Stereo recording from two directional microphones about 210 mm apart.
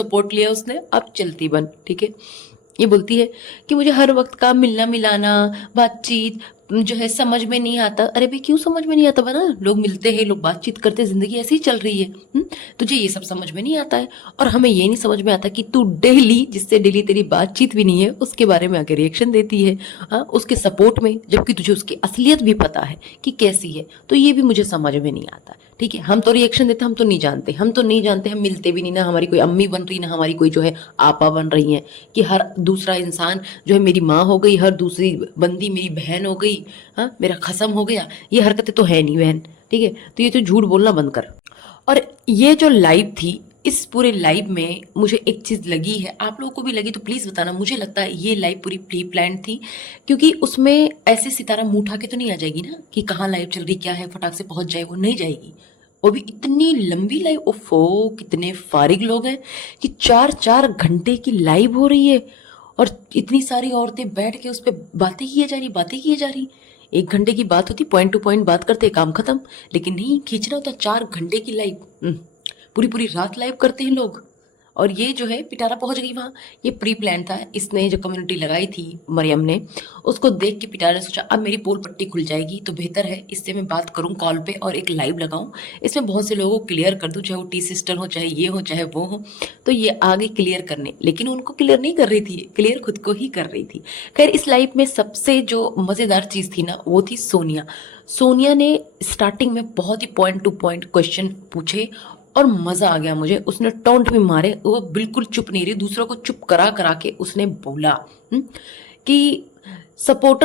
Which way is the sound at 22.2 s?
40° left (ahead or behind).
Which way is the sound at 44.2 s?
45° left (ahead or behind).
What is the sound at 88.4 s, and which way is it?
A woman's voice, 45° left (ahead or behind).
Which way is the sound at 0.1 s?
45° left (ahead or behind).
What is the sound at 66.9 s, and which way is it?
Speech, 45° left (ahead or behind).